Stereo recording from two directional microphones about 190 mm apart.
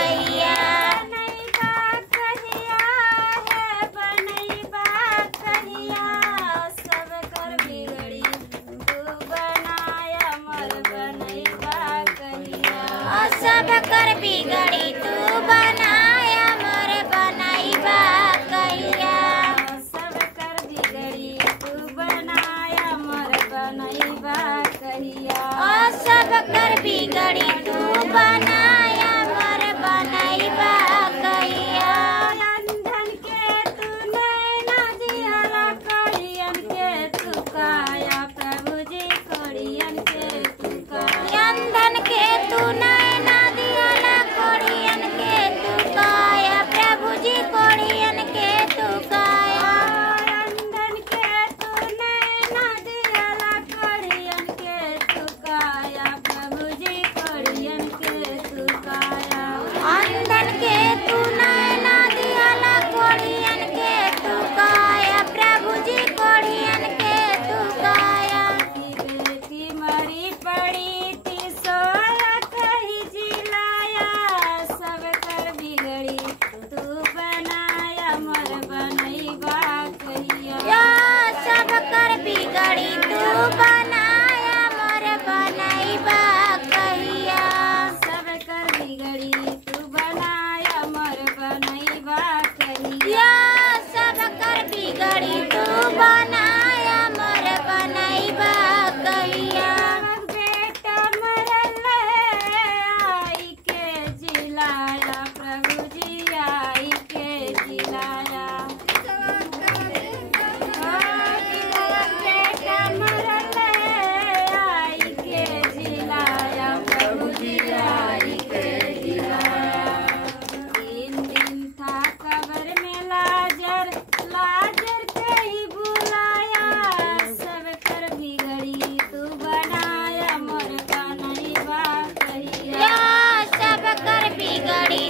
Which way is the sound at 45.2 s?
Centre (ahead or behind).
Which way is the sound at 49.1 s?
Centre (ahead or behind).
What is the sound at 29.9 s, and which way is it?
Child singing, centre (ahead or behind).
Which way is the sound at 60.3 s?
Centre (ahead or behind).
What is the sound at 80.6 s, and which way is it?
Child singing, centre (ahead or behind).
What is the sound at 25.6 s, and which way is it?
Child singing, centre (ahead or behind).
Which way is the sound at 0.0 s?
Centre (ahead or behind).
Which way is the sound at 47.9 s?
Centre (ahead or behind).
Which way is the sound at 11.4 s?
40° left (ahead or behind).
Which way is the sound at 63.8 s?
Centre (ahead or behind).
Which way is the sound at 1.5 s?
40° left (ahead or behind).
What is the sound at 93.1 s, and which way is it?
Child singing, centre (ahead or behind).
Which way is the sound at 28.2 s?
Centre (ahead or behind).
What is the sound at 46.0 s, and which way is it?
Child singing, centre (ahead or behind).